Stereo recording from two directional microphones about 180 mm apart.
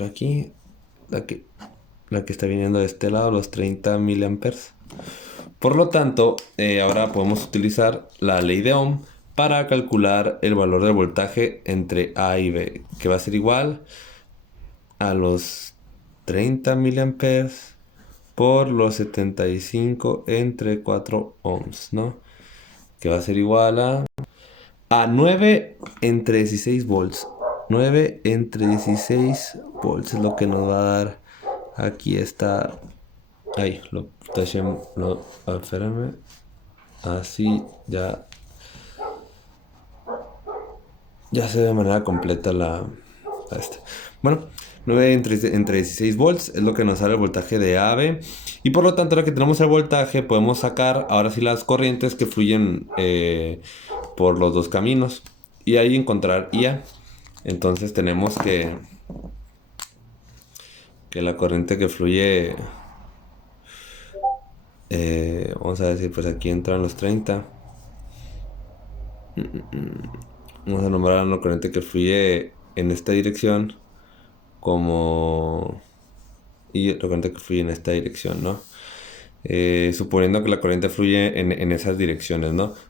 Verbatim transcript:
aquí, la que, la que está viniendo de este lado, los treinta miliamperes. Por lo tanto, eh, ahora podemos utilizar la ley de Ohm para calcular el valor del voltaje entre A y B, que va a ser igual a los treinta miliamperes por los setenta y cinco entre cuatro ohms, ¿no? Que va a ser igual a, a nueve entre dieciséis volts. nueve entre dieciséis volts es lo que nos va a dar aquí esta... Ahí, lo tachem, lo... Espérame. Así ya... Ya se ve de manera completa la... la esta. Bueno, nueve entre, entre dieciséis volts es lo que nos sale el voltaje de A B. Y por lo tanto, ahora que tenemos el voltaje, podemos sacar ahora sí las corrientes que fluyen eh, por los dos caminos. Y ahí encontrar I A. Entonces tenemos que... Que la corriente que fluye... Eh, vamos a decir, pues aquí entran los treinta. Vamos a nombrar una corriente que fluye en esta dirección como... Y la corriente que fluye en esta dirección, ¿no? Eh, suponiendo que la corriente fluye en, en esas direcciones, ¿no?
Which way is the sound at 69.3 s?
35° left (ahead or behind).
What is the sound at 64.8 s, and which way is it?
Speech, 45° left (ahead or behind).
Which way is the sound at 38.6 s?
30° left (ahead or behind).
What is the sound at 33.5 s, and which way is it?
Speech, 40° left (ahead or behind).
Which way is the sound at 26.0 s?
50° left (ahead or behind).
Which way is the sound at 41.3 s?
30° left (ahead or behind).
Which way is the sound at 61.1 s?
40° left (ahead or behind).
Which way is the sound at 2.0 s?
45° left (ahead or behind).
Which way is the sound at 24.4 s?
35° left (ahead or behind).